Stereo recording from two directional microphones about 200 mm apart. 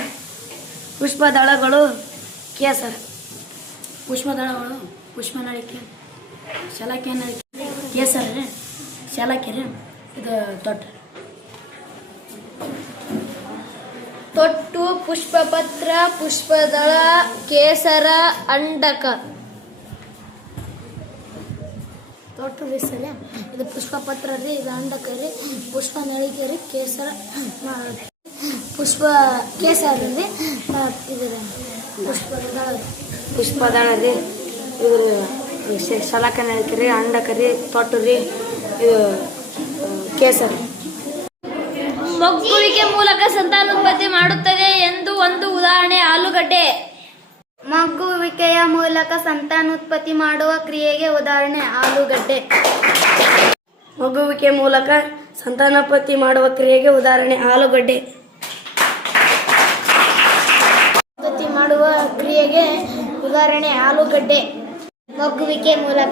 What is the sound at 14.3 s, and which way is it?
A woman's voice, 10° right (ahead or behind).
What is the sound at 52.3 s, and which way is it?
A woman's voice, 20° right (ahead or behind).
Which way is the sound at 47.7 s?
10° right (ahead or behind).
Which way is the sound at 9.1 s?
10° right (ahead or behind).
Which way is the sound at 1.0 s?
20° right (ahead or behind).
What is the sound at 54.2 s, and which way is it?
A woman's voice, 15° right (ahead or behind).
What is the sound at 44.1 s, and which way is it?
Female singing, 5° right (ahead or behind).